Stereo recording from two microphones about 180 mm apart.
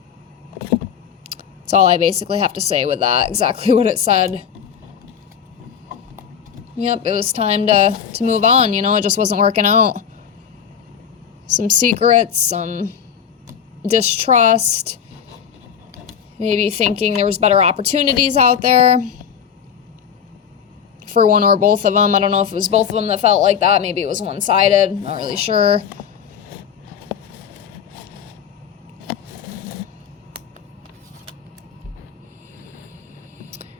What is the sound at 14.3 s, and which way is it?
Speech, 40° right (ahead or behind).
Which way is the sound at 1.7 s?
35° right (ahead or behind).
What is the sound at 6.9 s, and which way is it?
Speech, 35° right (ahead or behind).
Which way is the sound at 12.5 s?
40° right (ahead or behind).